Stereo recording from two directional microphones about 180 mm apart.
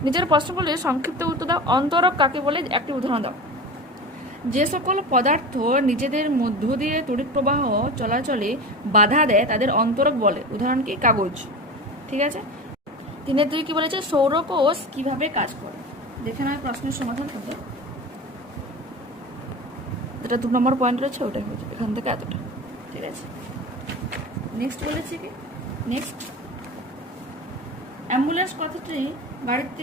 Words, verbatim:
নিজের প্রশ্নগুলির সংক্ষিপ্ত উত্তর দাও। অন্তরক কাকে বলে একটি উদাহরণ দাও। যে সকল পদার্থ নিজেদের মধ্য দিয়ে তড়িৎ প্রবাহ চলাচলে বাধা দেয় তাদের অন্তরক বলে। উদাহরণ কি? কাগজ। ঠিক আছে। তিনের দুই কি বলেছে? সৌরকোষ কিভাবে কাজ করে। দেখে নয় প্রশ্নের সমাধান হবে, যেটা দু নম্বর পয়েন্ট রয়েছে ওটাই হয়ে যাবে, এখান থেকে এতটা। ঠিক আছে। নেক্সট বলেছে কি? নেক্সট অ্যাম্বুলেন্স কথাটি গাড়িতে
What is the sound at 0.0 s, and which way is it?
A woman's voice, 25° right (ahead or behind).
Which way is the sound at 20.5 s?
45° right (ahead or behind).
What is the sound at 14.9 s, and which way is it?
Speech, 40° right (ahead or behind).